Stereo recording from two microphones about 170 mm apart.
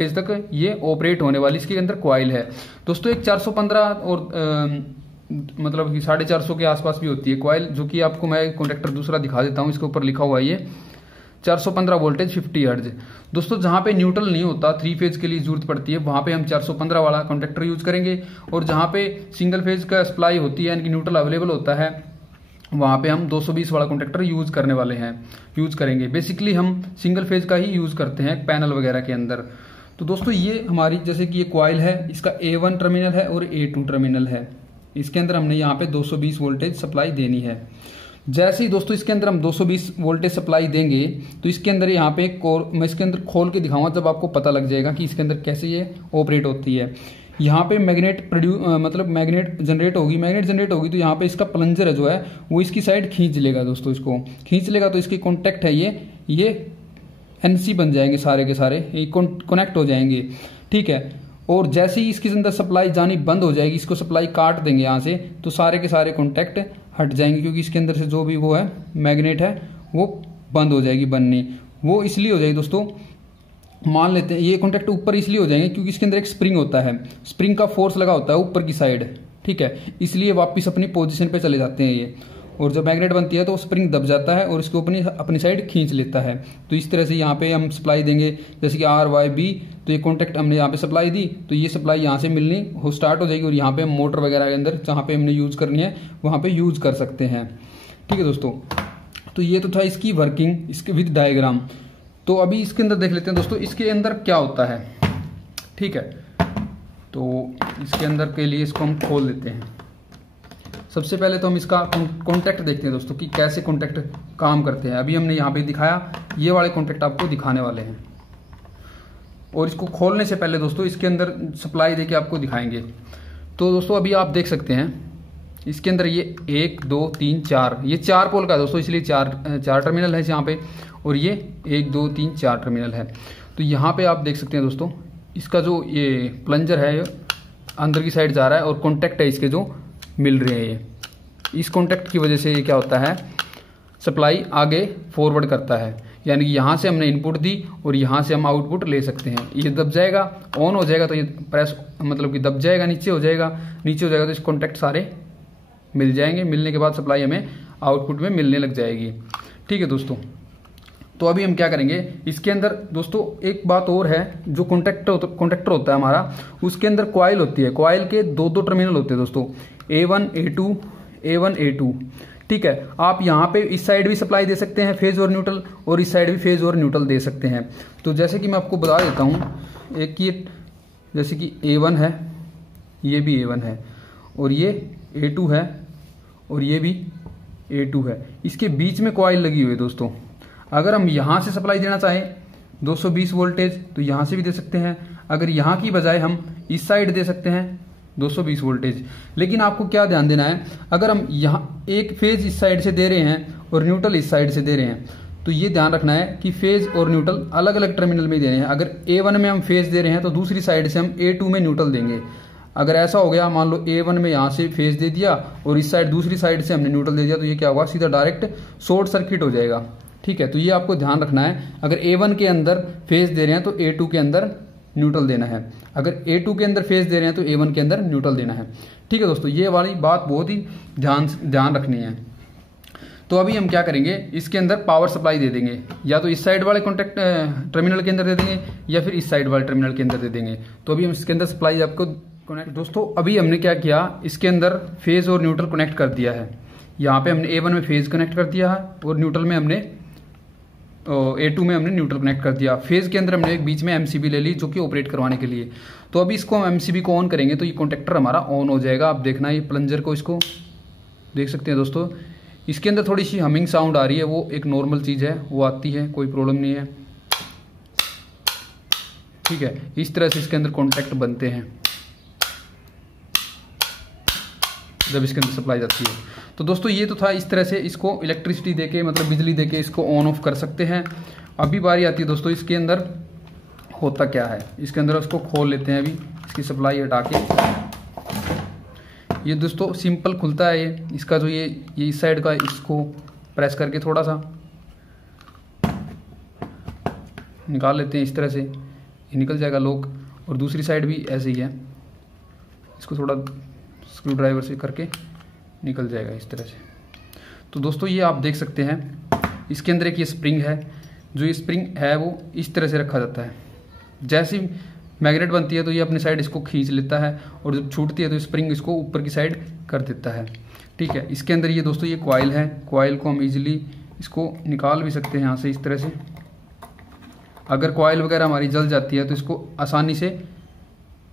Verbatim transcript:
तक ये ऑपरेट होने वाली इसके अंदर कॉइल है। दोस्तों एक चार सौ पंद्रह और आ, मतलब कि साढ़े चार सौ के आसपास भी होती है कॉइल, जो कि आपको मैं कॉन्टेक्टर दूसरा दिखा देता हूँ। इसके ऊपर लिखा हुआ है ये चार सौ पंद्रह वोल्टेज पचास हर्ट्ज। दोस्तों जहाँ पे न्यूट्रल नहीं होता, थ्री फेज के लिए जरूरत पड़ती है, वहाँ पे हम चार सौ पंद्रह वाला कॉन्टेक्टर यूज करेंगे, और जहाँ पे सिंगल फेज का सप्लाई होती है यानी कि न्यूट्रल अवेलेबल होता है, वहाँ पे हम दो सौ बीस वाला कॉन्टेक्टर यूज करने वाले हैं यूज करेंगे। बेसिकली हम सिंगल फेज का ही यूज करते हैं पैनल वगैरह के अंदर। तो दोस्तों ये हमारी जैसे कि ये कॉइल है, इसका ए वन टर्मिनल है और ए टू टर्मिनल है। इसके अंदर हमने यहाँ पे दो सौ बीस वोल्टेज सप्लाई देनी है। जैसे ही दोस्तों इसके अंदर हम दो सौ बीस वोल्टेज सप्लाई देंगे तो इसके अंदर यहाँ पे कोर मैं इसके अंदर खोल के दिखाऊंगा, तब आपको पता लग जाएगा कि इसके अंदर कैसे ये ऑपरेट होती है। यहाँ पे मैग्नेट प्रोड्यू मतलब मैग्नेट जनरेट होगी मैग्नेट जनरेट होगी तो यहाँ पे इसका प्लंजर है जो है वो इसकी साइड खींच लेगा। दोस्तों इसको खींच लेगा तो इसके कॉन्टैक्ट है ये ये एनसी बन जाएंगे, सारे के सारे कनेक्ट हो जाएंगे, ठीक है। और जैसे ही इसके अंदर सप्लाई जानी बंद हो जाएगी, इसको सप्लाई काट देंगे यहाँ से, तो सारे के सारे कॉन्टैक्ट हट जाएंगे, क्योंकि इसके अंदर से जो भी वो है मैग्नेट है वो बंद हो जाएगी बननी। वो इसलिए हो जाएगी दोस्तों, मान लेते हैं ये कॉन्टैक्ट ऊपर इसलिए हो जाएंगे क्योंकि इसके अंदर एक स्प्रिंग होता है, स्प्रिंग का फोर्स लगा होता है ऊपर की साइड, ठीक है, इसलिए वापिस अपनी पोजिशन पे चले जाते हैं ये। और जब मैग्नेट बनती है तो स्प्रिंग दब जाता है और इसको अपनी अपनी साइड खींच लेता है। तो इस तरह से यहाँ पे हम सप्लाई देंगे, जैसे कि आर वाई बी, तो ये कॉन्टैक्ट हमने यहाँ पे सप्लाई दी तो ये सप्लाई यहाँ से मिलनी हो स्टार्ट हो जाएगी, और यहाँ पे हम मोटर वगैरह के अंदर जहाँ पे हमने यूज करनी है वहाँ पे यूज कर सकते हैं, ठीक है दोस्तों। तो ये तो था इसकी वर्किंग इसके विद डायग्राम। तो अभी इसके अंदर देख लेते हैं दोस्तों इसके अंदर क्या होता है, ठीक है। तो इसके अंदर के लिए इसको हम खोल देते हैं। सबसे पहले तो हम इसका कॉन्टैक्ट देखते हैं दोस्तों कि कैसे कॉन्टैक्ट काम करते हैं। अभी हमने यहाँ पे दिखाया, ये वाले कॉन्टैक्ट आपको दिखाने वाले हैं। और इसको खोलने से पहले दोस्तों इसके अंदर सप्लाई देके आपको दिखाएंगे। तो दोस्तों अभी आप देख सकते हैं इसके अंदर ये एक दो तीन चार, ये चार पोल का है दोस्तों, इसलिए चार चार टर्मिनल है यहाँ पे, और ये एक दो तीन चार टर्मिनल है। तो यहाँ पे आप देख सकते हैं दोस्तों इसका जो ये प्लंजर है अंदर की साइड जा रहा है, और कॉन्टैक्ट है इसके जो मिल रहे हैं ये। इस कॉन्टैक्ट की वजह से ये क्या होता है, सप्लाई आगे फॉरवर्ड करता है, यानी कि यहाँ से हमने इनपुट दी और यहाँ से हम आउटपुट ले सकते हैं। ये दब जाएगा, ऑन हो जाएगा तो ये प्रेस मतलब कि दब जाएगा, नीचे हो जाएगा, नीचे हो जाएगा तो इस कॉन्टैक्ट सारे मिल जाएंगे। मिलने के बाद सप्लाई हमें आउटपुट में मिलने लग जाएगी, ठीक है दोस्तों। तो अभी हम क्या करेंगे इसके अंदर दोस्तों, एक बात और है, जो कॉन्टैक्टर कॉन्टैक्टर होता है हमारा, उसके अंदर कॉइल होती है। कॉइल के दो दो टर्मिनल होते हैं दोस्तों, ए one A to A one A to, ठीक है। आप यहाँ पे इस साइड भी सप्लाई दे सकते हैं फेज और न्यूट्रल, और इस साइड भी फेज और न्यूट्रल दे सकते हैं। तो जैसे कि मैं आपको बता देता हूँ, एक ये जैसे कि ए वन है, ये भी ए वन है, और ये ए टू है, और ये भी ए टू है। इसके बीच में कॉइल लगी हुई है दोस्तों। अगर हम यहाँ से सप्लाई देना चाहें दो सौ बीस वोल्टेज तो यहाँ से भी दे सकते हैं, अगर यहाँ की बजाय हम इस साइड दे सकते हैं दो सौ बीस वोल्टेज। लेकिन आपको क्या ध्यान देना है, अगर हम यहाँ एक फेज इस साइड से दे रहे हैं और न्यूट्रल इस साइड से दे रहे हैं तो ये ध्यान रखना है कि फेज और न्यूट्रल अलग अलग टर्मिनल में दे रहे हैं। अगर ए वन में हम फेज दे रहे हैं तो दूसरी साइड से हम ए टू में न्यूट्रल देंगे। अगर ऐसा हो गया, मान लो ए वन में यहाँ से फेज दे दिया और इस साइड दूसरी साइड से हमने न्यूट्रल दे दिया, तो ये क्या होगा, सीधा डायरेक्ट शॉर्ट सर्किट हो जाएगा। ठीक है, तो ये आपको ध्यान रखना है। अगर ए वन के अंदर फेज दे रहे हैं तो ए टू के अंदर न्यूट्रल देना है, अगर ए टू के अंदर फेज दे रहे हैं तो ए वन के अंदर न्यूट्रल देना है। ठीक है दोस्तों, ये वाली बात बहुत ही ध्यान ध्यान रखनी है। तो अभी हम क्या करेंगे, इसके अंदर पावर सप्लाई दे देंगे, या तो इस साइड वाले कॉन्टेक्ट टर्मिनल के अंदर दे देंगे या फिर इस साइड वाले टर्मिनल के अंदर दे देंगे। तो अभी हम इसके अंदर सप्लाई आपको कनेक्ट, दोस्तों अभी हमने क्या किया, इसके अंदर फेज और न्यूट्रल कनेक्ट कर दिया है। यहाँ पे हमने ए वन में फेज कनेक्ट कर दिया है और न्यूट्रल में हमने ए टू में हमने न्यूट्रल कनेक्ट कर दिया। फेज के अंदर हमने एक बीच में एमसीबी ले ली जो कि ऑपरेट करवाने के लिए। तो अभी इसको हम एमसीबी को ऑन करेंगे तो ये कॉन्टेक्टर हमारा ऑन हो जाएगा। आप देखना ये प्लंजर को, इसको देख सकते हैं दोस्तों। इसके अंदर थोड़ी सी हमिंग साउंड आ रही है, वो एक नॉर्मल चीज़ है, वो आती है, कोई प्रॉब्लम नहीं है। ठीक है, इस तरह से इसके अंदर कॉन्टैक्ट बनते हैं जब इसके अंदर सप्लाई जाती है। तो दोस्तों ये तो था, इस तरह से इसको इलेक्ट्रिसिटी देके, मतलब बिजली देके इसको ऑन ऑफ कर सकते हैं। अभी बारी आती है दोस्तों, इसके अंदर होता क्या है। इसके अंदर उसको खोल लेते हैं अभी, इसकी सप्लाई हटा के। ये दोस्तों सिंपल खुलता है ये, इसका जो ये ये इस साइड का, इसको प्रेस करके थोड़ा सा निकाल लेते हैं, इस तरह से ये निकल जाएगा लॉक। और दूसरी साइड भी ऐसे ही है, इसको थोड़ा स्क्रू ड्राइवर से करके निकल जाएगा इस तरह से। तो दोस्तों ये आप देख सकते हैं, इसके अंदर एक ये स्प्रिंग है, जो ये स्प्रिंग है वो इस तरह से रखा जाता है। जैसे ही मैग्नेट बनती है तो ये अपनी साइड इसको खींच लेता है, और जब छूटती है तो स्प्रिंग इसको ऊपर की साइड कर देता है। ठीक है, इसके अंदर ये दोस्तों ये कॉइल है, कॉइल को हम इजीली इसको निकाल भी सकते हैं यहाँ से इस तरह से। अगर कॉइल वगैरह हमारी जल जाती है तो इसको आसानी से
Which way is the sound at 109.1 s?
10° left (ahead or behind).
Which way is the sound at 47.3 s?
35° left (ahead or behind).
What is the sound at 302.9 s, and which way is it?
Speech, centre (ahead or behind).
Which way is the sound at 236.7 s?
10° left (ahead or behind).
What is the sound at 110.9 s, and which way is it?
Speech, 25° left (ahead or behind).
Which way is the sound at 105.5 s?
Centre (ahead or behind).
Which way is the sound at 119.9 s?
15° left (ahead or behind).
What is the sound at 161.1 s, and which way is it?
A man's voice, centre (ahead or behind).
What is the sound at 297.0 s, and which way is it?
Speech, centre (ahead or behind).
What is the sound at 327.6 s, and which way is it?
A man's voice, 5° left (ahead or behind).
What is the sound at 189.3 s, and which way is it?
A man's voice, 15° left (ahead or behind).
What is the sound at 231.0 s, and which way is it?
Speech, 5° right (ahead or behind).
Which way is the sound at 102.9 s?
Centre (ahead or behind).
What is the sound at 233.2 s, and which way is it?
Speech, centre (ahead or behind).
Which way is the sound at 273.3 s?
15° right (ahead or behind).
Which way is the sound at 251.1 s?
5° left (ahead or behind).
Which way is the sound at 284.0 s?
10° left (ahead or behind).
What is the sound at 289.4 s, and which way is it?
Speech, centre (ahead or behind).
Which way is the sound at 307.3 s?
Centre (ahead or behind).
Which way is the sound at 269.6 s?
5° left (ahead or behind).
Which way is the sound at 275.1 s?
5° left (ahead or behind).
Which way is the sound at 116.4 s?
20° left (ahead or behind).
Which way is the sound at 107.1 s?
Centre (ahead or behind).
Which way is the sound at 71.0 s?
35° left (ahead or behind).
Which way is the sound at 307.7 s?
Centre (ahead or behind).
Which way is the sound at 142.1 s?
10° left (ahead or behind).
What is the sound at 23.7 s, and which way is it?
A man's voice, 10° left (ahead or behind).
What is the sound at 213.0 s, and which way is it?
Speech, 25° left (ahead or behind).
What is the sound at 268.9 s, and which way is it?
Finger snapping, 15° right (ahead or behind).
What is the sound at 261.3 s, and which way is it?
Speech, centre (ahead or behind).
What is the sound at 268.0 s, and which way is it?
Cap gun, 20° right (ahead or behind).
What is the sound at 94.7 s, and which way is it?
Speech, 35° left (ahead or behind).